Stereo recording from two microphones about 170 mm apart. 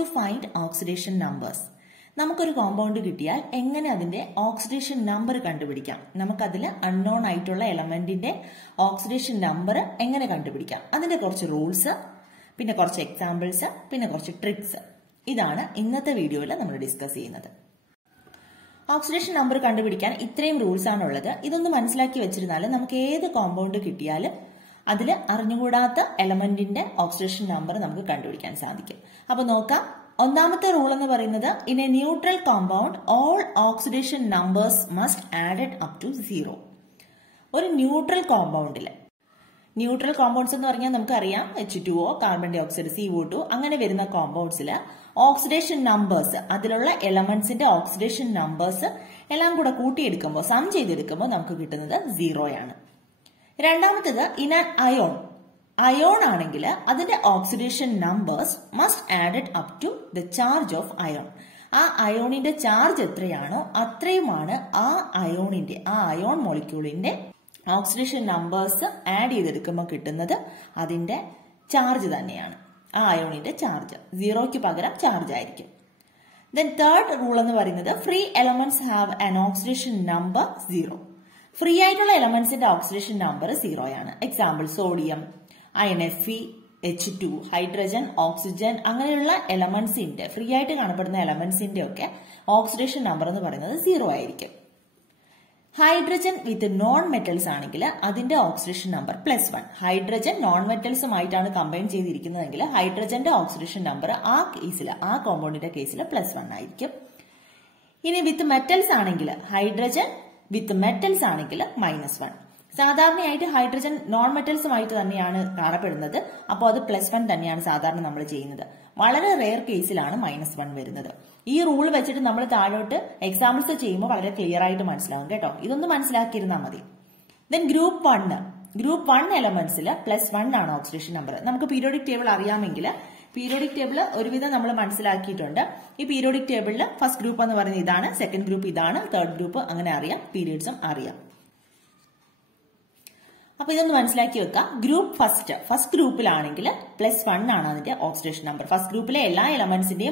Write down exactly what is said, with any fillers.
To find oxidation numbers. നമുക്കൊരു compound കിട്ടിയാൽ എങ്ങനെ അതിന്റെ ഓക്സിഡേഷൻ നമ്പർ കണ്ടുപിടിക്കാം? നമുക്കതിൽ അൺനോൺ ആയിട്ടുള്ള എലമെന്റിന്റെ ഓക്സിഡേഷൻ നമ്പർ എങ്ങനെ കണ്ടുപിടിക്കാം? അതിന്റെ കുറച്ച് റൂൾസ്, പിന്നെ കുറച്ച് എക്സാമ്പിൾസ്, പിന്നെ കുറച്ച് ട്രിക്സ്. ഇതാണ് ഇന്നത്തെ വീഡിയോയിൽ നമ്മൾ ഡിസ്കസ് ചെയ്യുന്നത്. ഓക്സിഡേഷൻ നമ്പർ കണ്ടുപിടിക്കാൻ ഇത്രയും റൂൾസ് ആണുള്ളത്. ഇതൊന്ന് മനസ്സിലാക്കി വെച്ചിരുന്നാൽ നമുക്ക് ഏത് കോമ്പൗണ്ട് കിട്ടിയാലും അതിൽ അറിഞ്ഞുകൂടാത്ത എലമെന്റിന്റെ ഓക്സിഡേഷൻ നമ്പർ നമുക്ക് കണ്ടുപിടിക്കാൻ സാധിക്കും. അപ്പൊ നോക്കാം. ഒന്നാമത്തെ റൂൾ എന്ന് പറയുന്നത് in A neutral compound all oxidation numbers must added up to zero. ഒരു ന്യൂട്രൽ കോമ്പൗണ്ടിൽ, ന്യൂട്രൽ കോമ്പൗണ്ട്സ് എന്ന് പറഞ്ഞാൽ നമുക്കറിയാം H two O, carbon dye oxide, C O two അങ്ങനെ വരുന്ന കോമ്പൗണ്ട്സിൽ ഓക്സിഡേഷൻ നമ്പേഴ്സ്, അതിലുള്ള എലമെന്റ്സിന്റെ ഓക്സിഡേഷൻ നമ്പേഴ്സ് എല്ലാം കൂടെ കൂട്ടിയെടുക്കുമ്പോൾ, സം ചെയ്തെടുക്കുമ്പോൾ നമുക്ക് കിട്ടുന്നത് സീറോയാണ്. രണ്ടാമത്തേത് ഇൻ ആൻ അയോൺ, അയോൺ ആണെങ്കിൽ അതിന്റെ oxidation numbers must added up to the charge of ion. ആ അയോണിന്റെ ചാർജ് എത്രയാണോ അത്രയുമാണ് ആ അയോണിന്റെ, ആ അയോൺ മോളിക്യൂളിന്റെ ഓക്സിഡേഷൻ നമ്പേഴ്സ് ആഡ് ചെയ്തെടുക്കുമ്പോൾ കിട്ടുന്നത് അതിന്റെ ചാർജ് തന്നെയാണ്. ആ അയോണിന്റെ ചാർജ് സീറോയ്ക്ക് പകരം ചാർജ് ആയിരിക്കും. ദെൻ തേർഡ് റൂൾ എന്ന് പറയുന്നത് free elements have an oxidation number zero. Free ആയിട്ടുള്ള എലമെന്റ്സിന്റെ oxidation number സീറോയാണ്. Example sodium, iron F E, H two, hydrogen, oxygen അങ്ങനെയുള്ള എലമെന്റ്സിന്റെ, ഫ്രീ ആയിട്ട് കാണപ്പെടുന്ന എലമെന്റ്സിന്റെ ഒക്കെ ഓക്സിഡേഷൻ നമ്പർ എന്ന് പറയുന്നത് സീറോ ആയിരിക്കും. ഹൈഡ്രജൻ വിത്ത് നോൺ മെറ്റൽസ് ആണെങ്കിൽ അതിന്റെ oxidation number plus one. Hydrogen non മെറ്റൽസുമായിട്ടാണ് combine ചെയ്തിരിക്കുന്നതെങ്കിൽ ഹൈഡ്രജന്റെ oxidation number ആ കേസിൽ, ആ കോമ്പൗണ്ടിന്റെ കേസിൽ പ്ലസ് വൺ ആയിരിക്കും. ഇനി വിത്ത് മെറ്റൽസ് ആണെങ്കിൽ, ഹൈഡ്രജൻ വിത്ത് മെറ്റൽസ് ആണെങ്കിൽ മൈനസ് വൺ. സാധാരണയായിട്ട് ഹൈഡ്രജൻ നോൺ മെറ്റൽസുമായിട്ട് തന്നെയാണ് കാണപ്പെടുന്നത്. അപ്പോൾ അത് പ്ലസ് വൺ തന്നെയാണ് സാധാരണ നമ്മൾ ചെയ്യുന്നത്. വളരെ റെയർ കേസിലാണ് മൈനസ് വൺ വരുന്നത്. ഈ റൂൾ വെച്ചിട്ട് നമ്മൾ താഴോട്ട് എക്സാമ്പിൾസ് ചെയ്യുമ്പോൾ വളരെ ക്ലിയർ ആയിട്ട് മനസ്സിലാവും കേട്ടോ. ഇതൊന്ന് മനസ്സിലാക്കിയിരുന്നാൽ മതി. Then group one, group one എലമെന്റ്സിൽ plus one ആണ് ഓക്സിഡേഷൻ നമ്പർ. നമുക്ക് പീരിയോഡിക് ടേബിൾ അറിയാമെങ്കിൽ പീരിയോഡിക് ടേബിൾ ഒരുവിധം നമ്മൾ മനസ്സിലാക്കിയിട്ടുണ്ട്. ഈ പീരിയോഡിക് ടേബിളിൽ ഫസ്റ്റ് ഗ്രൂപ്പ് എന്ന് പറയുന്നത് ഇതാണ്, സെക്കൻഡ് ഗ്രൂപ്പ് ഇതാണ്, തേർഡ് ഗ്രൂപ്പ് അങ്ങനെ അറിയാം, പീരിയഡ്സും അറിയാം. അപ്പൊ ഇതൊന്ന് മനസ്സിലാക്കി വെക്കാം. Group first, first ഗ്രൂപ്പിലാണെങ്കിൽ plus one ആണ് അതിന്റെ ഓക്സിഡേഷൻ നമ്പർ. ഫസ്റ്റ് ഗ്രൂപ്പിലെ എല്ലാ എലമെന്റ്സിന്റെയും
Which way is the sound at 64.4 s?
40° left (ahead or behind).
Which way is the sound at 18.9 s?
40° left (ahead or behind).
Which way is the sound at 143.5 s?
35° left (ahead or behind).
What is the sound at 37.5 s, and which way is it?
A woman's voice, 40° left (ahead or behind).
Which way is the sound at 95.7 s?
35° left (ahead or behind).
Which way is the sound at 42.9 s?
40° left (ahead or behind).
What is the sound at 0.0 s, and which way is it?
A woman's voice, 40° left (ahead or behind).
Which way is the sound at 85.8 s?
35° left (ahead or behind).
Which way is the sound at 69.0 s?
45° left (ahead or behind).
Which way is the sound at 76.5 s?
40° left (ahead or behind).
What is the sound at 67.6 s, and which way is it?
A woman's voice, 45° left (ahead or behind).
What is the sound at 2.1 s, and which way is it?
A woman's voice, 35° left (ahead or behind).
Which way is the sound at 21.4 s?
40° left (ahead or behind).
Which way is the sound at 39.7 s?
40° left (ahead or behind).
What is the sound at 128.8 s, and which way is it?
A woman's voice, 30° left (ahead or behind).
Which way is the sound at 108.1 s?
35° left (ahead or behind).